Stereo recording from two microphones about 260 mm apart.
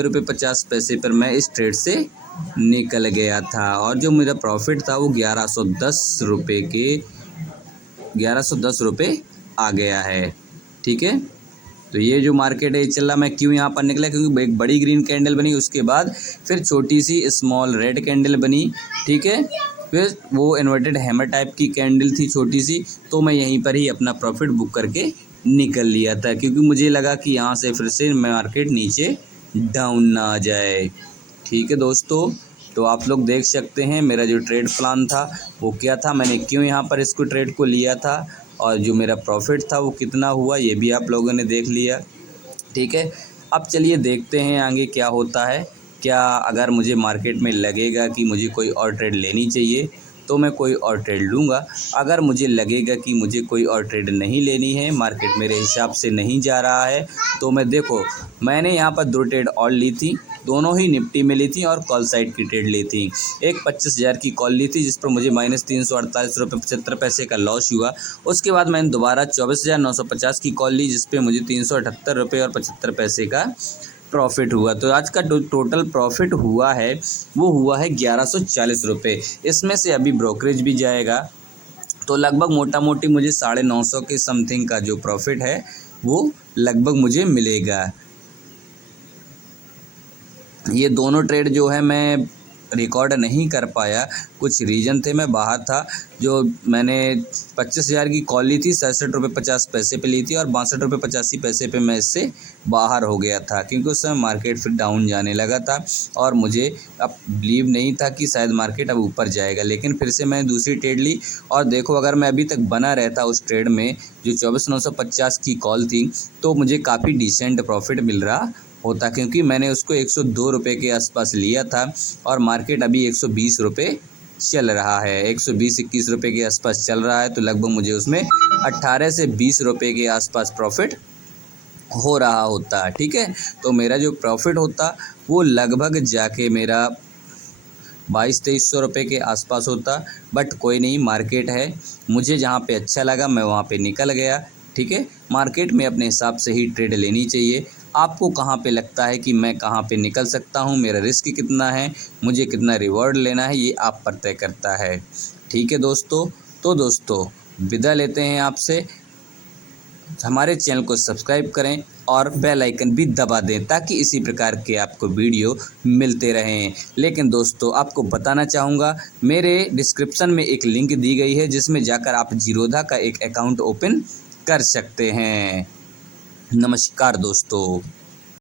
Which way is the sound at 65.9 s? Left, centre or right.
Right.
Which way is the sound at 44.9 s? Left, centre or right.
Right.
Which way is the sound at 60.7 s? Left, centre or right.
Centre.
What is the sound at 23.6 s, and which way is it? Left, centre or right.
Speech, right.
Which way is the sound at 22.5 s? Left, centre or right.
Centre.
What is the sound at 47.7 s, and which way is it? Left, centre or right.
Speech, centre.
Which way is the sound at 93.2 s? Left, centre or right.
Centre.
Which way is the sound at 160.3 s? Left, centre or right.
Centre.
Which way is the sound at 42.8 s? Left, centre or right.
Right.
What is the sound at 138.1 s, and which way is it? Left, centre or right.
Speech, centre.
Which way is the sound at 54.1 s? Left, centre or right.
Centre.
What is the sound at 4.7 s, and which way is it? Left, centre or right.
Speech, right.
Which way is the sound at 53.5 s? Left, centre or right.
Right.